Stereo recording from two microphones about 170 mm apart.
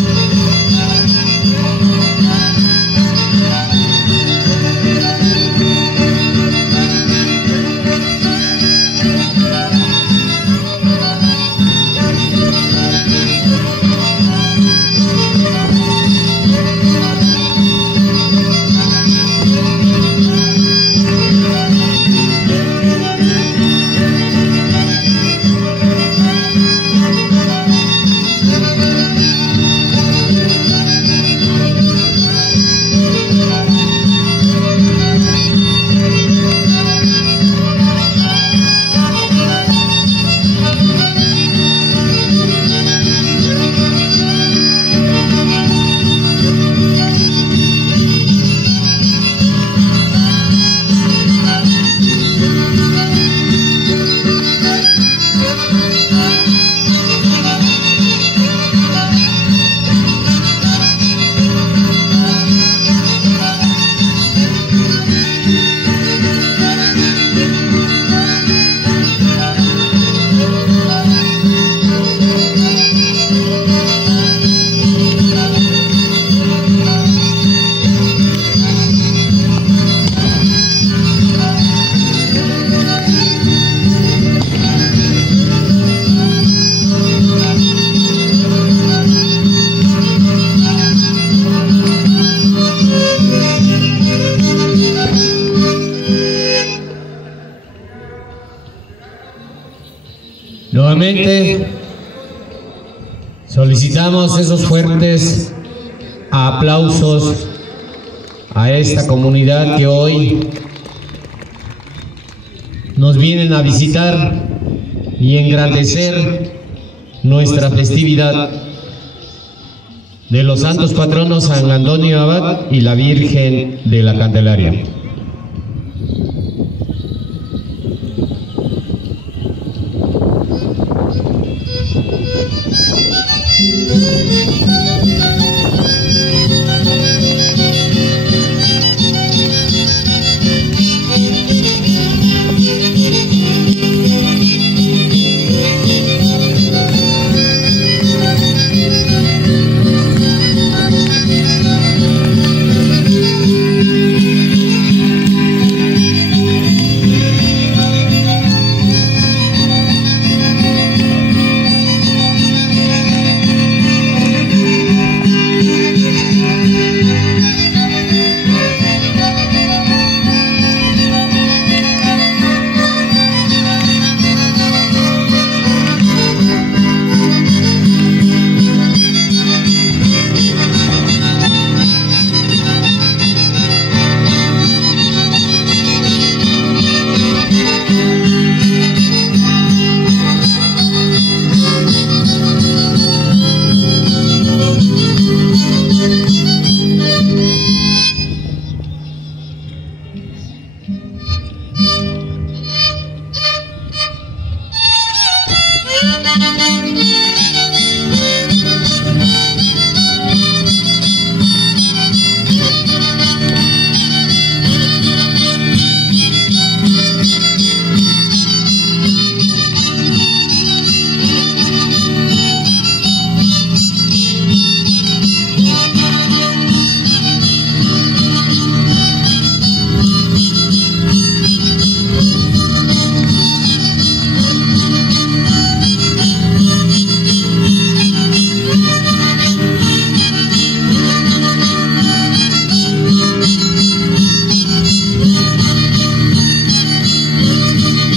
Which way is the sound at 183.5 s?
10° right (ahead or behind).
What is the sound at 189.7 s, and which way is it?
Music, 15° right (ahead or behind).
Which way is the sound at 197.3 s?
25° right (ahead or behind).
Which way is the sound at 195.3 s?
5° right (ahead or behind).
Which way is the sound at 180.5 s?
35° right (ahead or behind).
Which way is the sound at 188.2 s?
30° right (ahead or behind).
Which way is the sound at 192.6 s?
30° right (ahead or behind).